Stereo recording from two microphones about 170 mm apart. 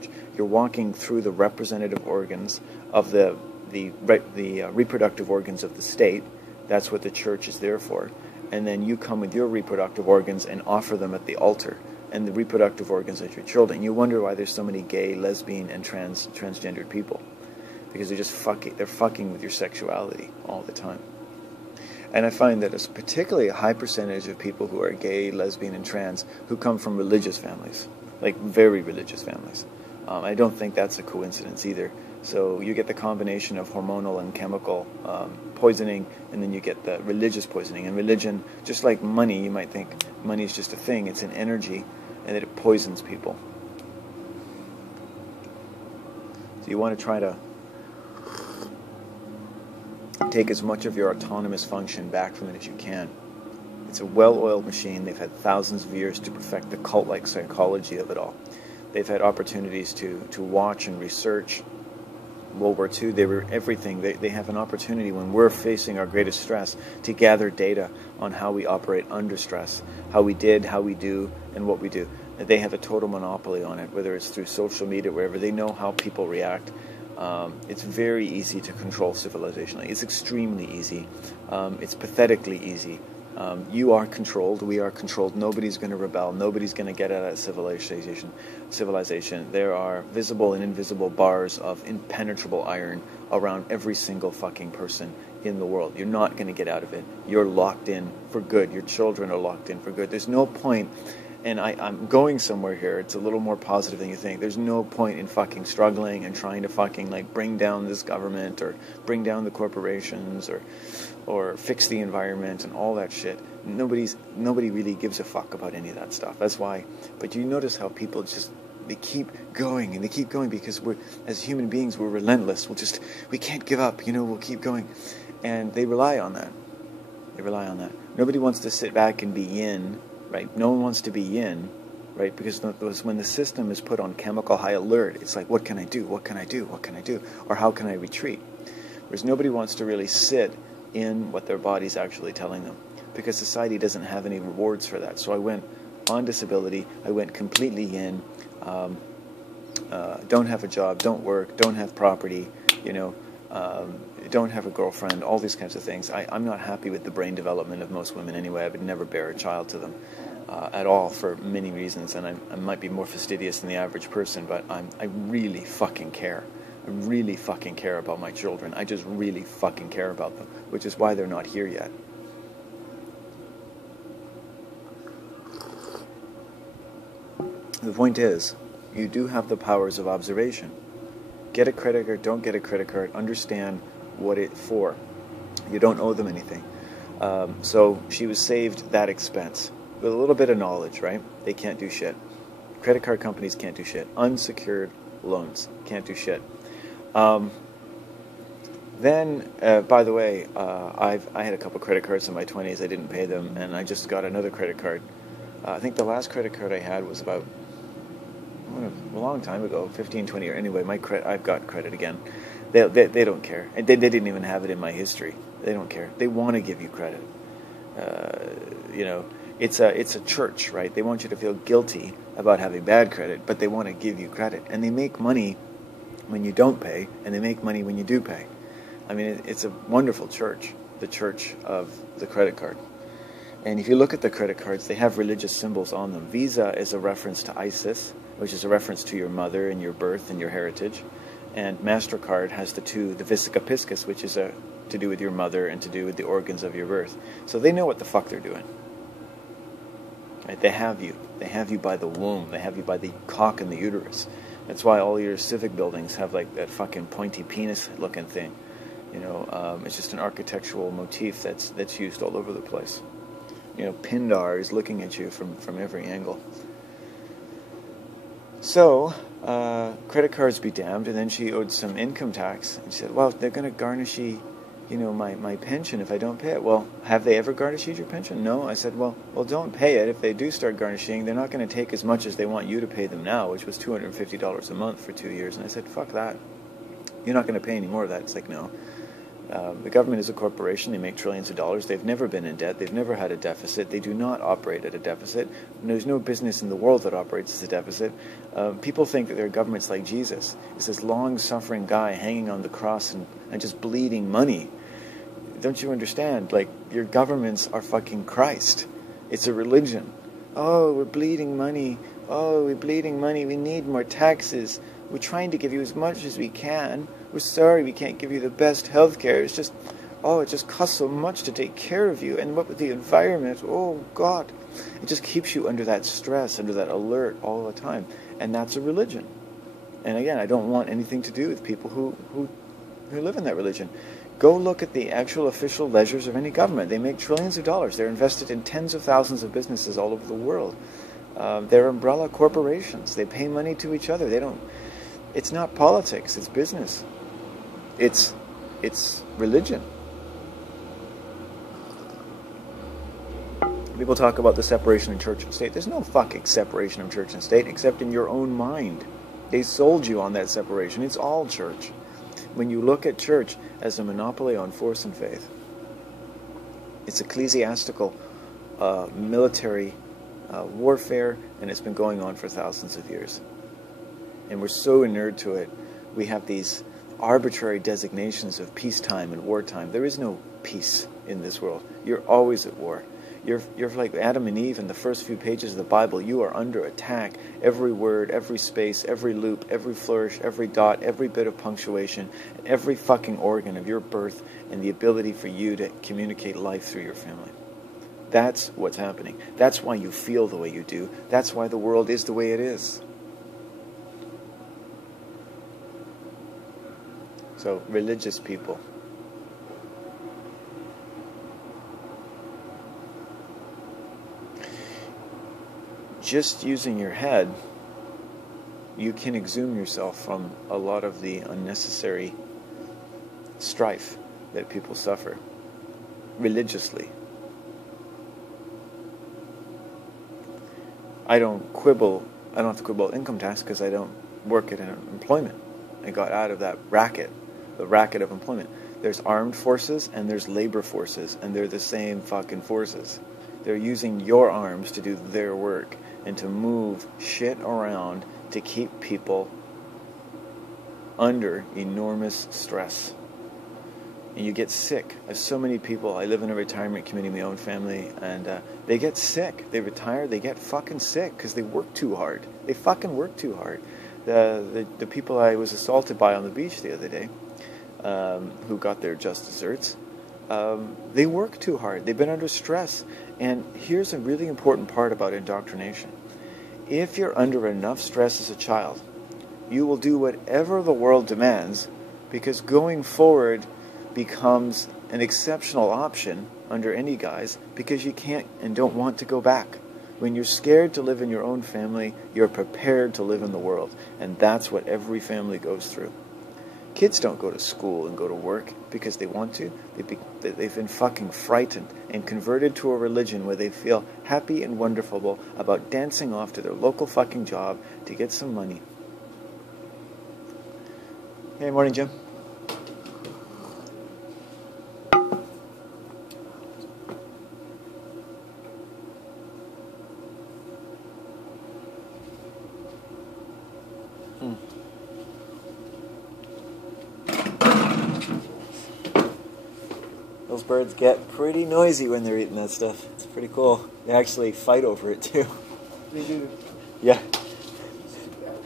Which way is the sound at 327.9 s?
10° right (ahead or behind).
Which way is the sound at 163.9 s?
5° right (ahead or behind).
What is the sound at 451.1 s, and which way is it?
Speech, 5° right (ahead or behind).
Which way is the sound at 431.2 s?
5° right (ahead or behind).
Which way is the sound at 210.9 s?
10° right (ahead or behind).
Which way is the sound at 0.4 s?
5° right (ahead or behind).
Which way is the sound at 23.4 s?
5° right (ahead or behind).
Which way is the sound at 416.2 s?
5° right (ahead or behind).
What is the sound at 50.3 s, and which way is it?
Speech, 5° right (ahead or behind).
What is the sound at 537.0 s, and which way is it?
Speech, 5° left (ahead or behind).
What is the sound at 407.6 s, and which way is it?
Speech, 5° right (ahead or behind).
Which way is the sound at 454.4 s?
10° right (ahead or behind).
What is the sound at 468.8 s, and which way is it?
A man's voice, 10° right (ahead or behind).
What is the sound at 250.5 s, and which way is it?
Speech, 10° right (ahead or behind).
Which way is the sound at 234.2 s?
Centre (ahead or behind).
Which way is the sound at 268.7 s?
5° right (ahead or behind).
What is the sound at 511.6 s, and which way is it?
Speech, centre (ahead or behind).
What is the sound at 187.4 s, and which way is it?
A man's voice, 5° right (ahead or behind).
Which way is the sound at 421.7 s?
5° right (ahead or behind).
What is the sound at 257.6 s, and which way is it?
Speech, 10° right (ahead or behind).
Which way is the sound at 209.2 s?
5° right (ahead or behind).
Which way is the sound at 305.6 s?
10° right (ahead or behind).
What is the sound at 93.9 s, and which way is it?
Speech, 10° right (ahead or behind).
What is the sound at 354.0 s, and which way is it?
Speech, 5° right (ahead or behind).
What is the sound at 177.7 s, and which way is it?
Speech, 5° right (ahead or behind).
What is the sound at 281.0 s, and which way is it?
Speech, 10° right (ahead or behind).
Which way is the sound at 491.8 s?
10° right (ahead or behind).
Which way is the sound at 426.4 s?
10° right (ahead or behind).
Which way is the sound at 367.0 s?
5° right (ahead or behind).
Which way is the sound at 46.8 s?
5° right (ahead or behind).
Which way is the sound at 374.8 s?
5° right (ahead or behind).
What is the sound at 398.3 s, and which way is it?
Speech, 10° right (ahead or behind).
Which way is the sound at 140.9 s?
5° right (ahead or behind).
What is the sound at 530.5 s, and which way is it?
Speech, 20° left (ahead or behind).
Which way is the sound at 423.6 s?
5° right (ahead or behind).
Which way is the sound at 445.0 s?
10° right (ahead or behind).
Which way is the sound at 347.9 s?
10° right (ahead or behind).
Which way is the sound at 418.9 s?
10° right (ahead or behind).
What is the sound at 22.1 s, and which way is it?
Speech, 5° right (ahead or behind).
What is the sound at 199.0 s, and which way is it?
A man's voice, 5° right (ahead or behind).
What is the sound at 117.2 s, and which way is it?
Speech, 5° right (ahead or behind).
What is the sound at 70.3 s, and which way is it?
Speech, 10° right (ahead or behind).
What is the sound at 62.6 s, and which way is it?
Speech, 10° right (ahead or behind).